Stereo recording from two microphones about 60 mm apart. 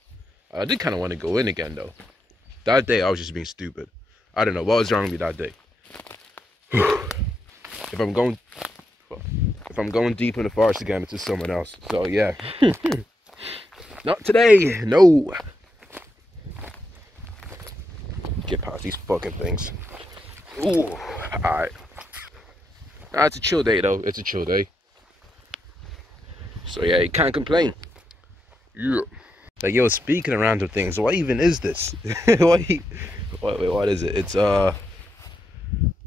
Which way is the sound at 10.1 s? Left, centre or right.
Centre.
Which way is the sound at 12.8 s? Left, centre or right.
Right.